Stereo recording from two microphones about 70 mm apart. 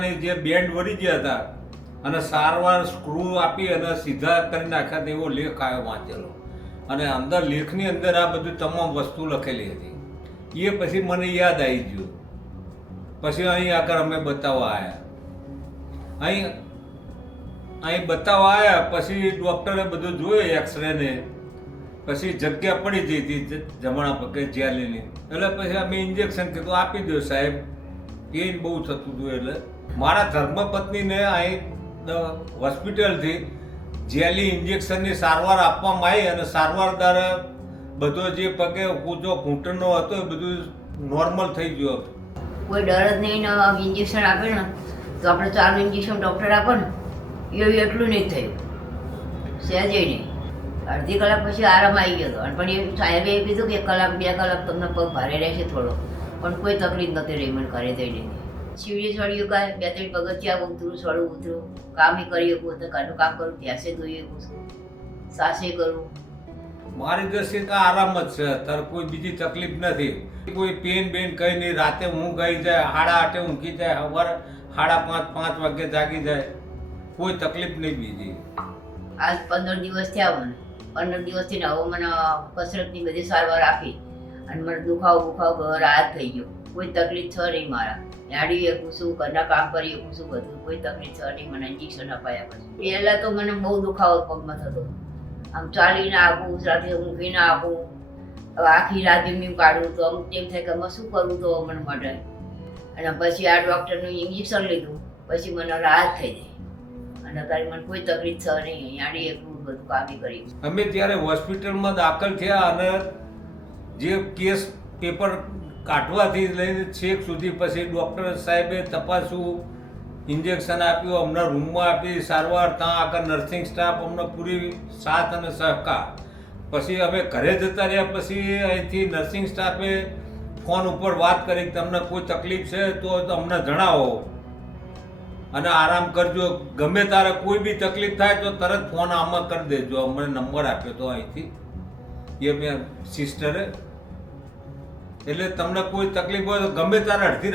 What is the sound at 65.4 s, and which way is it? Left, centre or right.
Speech, centre.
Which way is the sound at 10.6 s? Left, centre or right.
Centre.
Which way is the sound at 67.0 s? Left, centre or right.
Centre.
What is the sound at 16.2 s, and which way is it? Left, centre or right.
Speech, centre.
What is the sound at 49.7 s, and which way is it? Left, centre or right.
A woman's voice, centre.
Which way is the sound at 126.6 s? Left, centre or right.
Centre.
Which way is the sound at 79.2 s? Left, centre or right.
Centre.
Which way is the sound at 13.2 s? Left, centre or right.
Centre.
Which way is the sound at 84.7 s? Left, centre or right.
Centre.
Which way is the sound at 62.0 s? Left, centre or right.
Centre.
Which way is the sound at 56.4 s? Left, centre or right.
Centre.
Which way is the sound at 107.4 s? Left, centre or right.
Centre.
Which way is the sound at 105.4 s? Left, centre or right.
Centre.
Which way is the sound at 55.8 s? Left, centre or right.
Right.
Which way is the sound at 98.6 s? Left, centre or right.
Centre.